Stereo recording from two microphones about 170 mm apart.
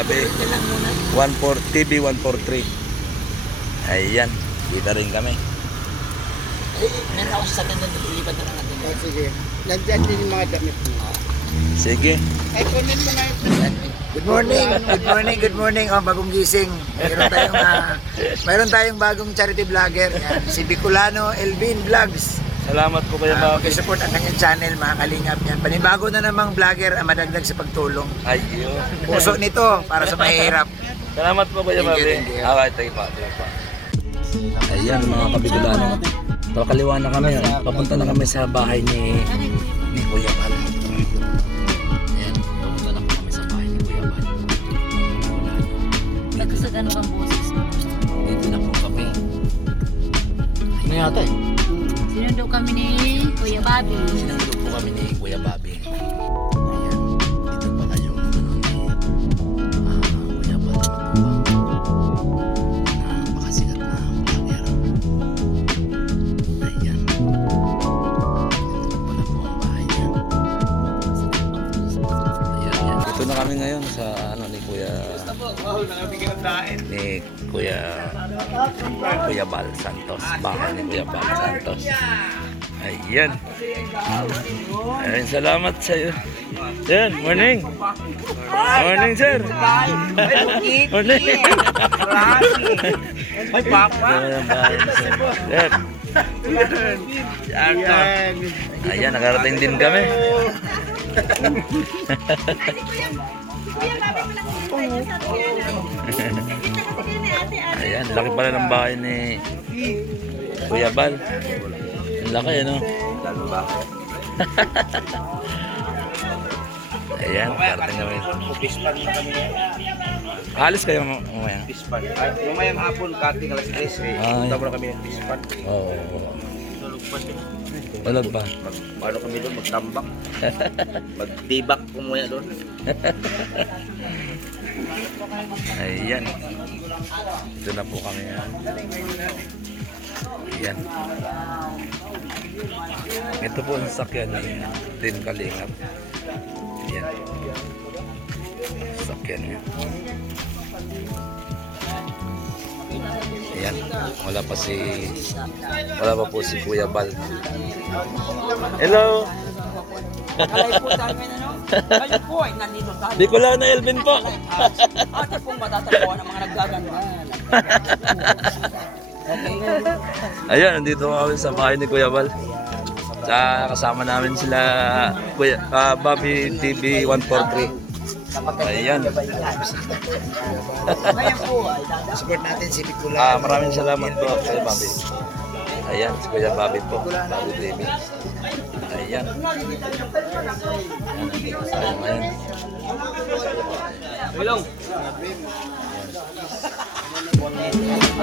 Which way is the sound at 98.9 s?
15° left (ahead or behind).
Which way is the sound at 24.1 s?
15° left (ahead or behind).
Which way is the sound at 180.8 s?
5° right (ahead or behind).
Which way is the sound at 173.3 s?
Centre (ahead or behind).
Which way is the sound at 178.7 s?
5° right (ahead or behind).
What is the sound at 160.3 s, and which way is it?
Speech, 40° left (ahead or behind).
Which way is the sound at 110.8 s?
30° left (ahead or behind).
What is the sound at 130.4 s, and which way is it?
Speech, 90° left.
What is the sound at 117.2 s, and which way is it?
Speech, 15° left (ahead or behind).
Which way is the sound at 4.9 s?
45° left (ahead or behind).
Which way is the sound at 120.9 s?
40° left (ahead or behind).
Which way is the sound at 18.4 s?
20° left (ahead or behind).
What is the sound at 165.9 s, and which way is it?
Speech, 5° left (ahead or behind).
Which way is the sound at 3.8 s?
20° left (ahead or behind).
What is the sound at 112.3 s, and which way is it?
Speech, 30° left (ahead or behind).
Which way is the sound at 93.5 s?
85° left.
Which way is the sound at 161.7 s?
30° left (ahead or behind).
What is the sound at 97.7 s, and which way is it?
Speech, 90° left.